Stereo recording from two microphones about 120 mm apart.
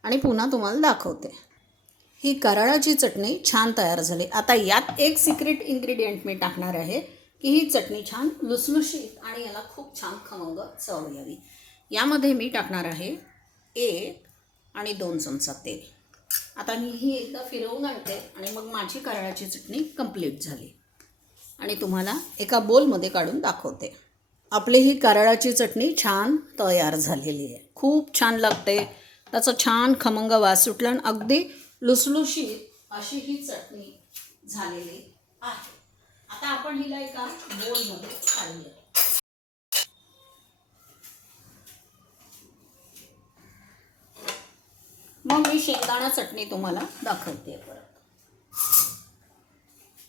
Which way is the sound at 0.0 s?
30° right (ahead or behind).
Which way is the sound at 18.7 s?
25° left (ahead or behind).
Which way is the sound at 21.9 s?
5° left (ahead or behind).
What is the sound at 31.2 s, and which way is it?
A woman's voice, 15° right (ahead or behind).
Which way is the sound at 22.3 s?
30° right (ahead or behind).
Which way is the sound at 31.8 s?
30° right (ahead or behind).